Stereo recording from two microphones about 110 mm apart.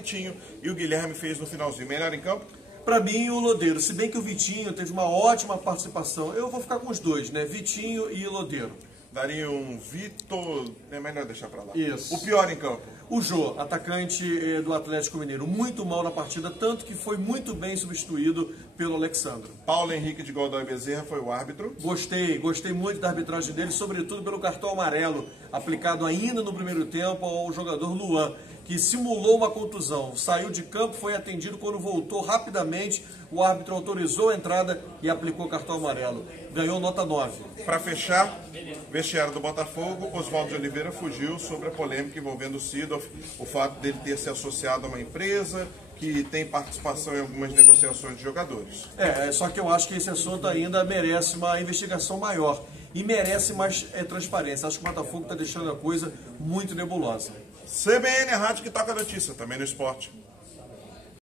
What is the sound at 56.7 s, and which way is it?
A man's voice, 35° right (ahead or behind).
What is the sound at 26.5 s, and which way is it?
A man's voice, 40° right (ahead or behind).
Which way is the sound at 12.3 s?
20° right (ahead or behind).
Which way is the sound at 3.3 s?
55° right (ahead or behind).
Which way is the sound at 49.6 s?
60° right (ahead or behind).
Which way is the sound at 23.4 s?
60° right (ahead or behind).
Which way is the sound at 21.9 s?
50° right (ahead or behind).